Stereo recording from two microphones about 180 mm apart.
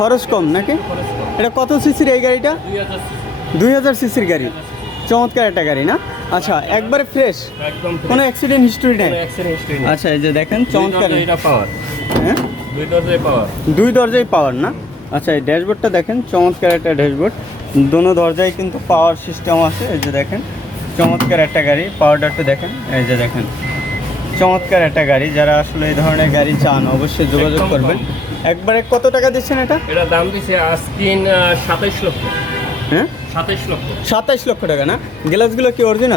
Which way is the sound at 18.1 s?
15° left (ahead or behind).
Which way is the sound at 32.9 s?
15° left (ahead or behind).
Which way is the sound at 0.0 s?
25° left (ahead or behind).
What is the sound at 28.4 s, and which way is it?
Speech, 30° left (ahead or behind).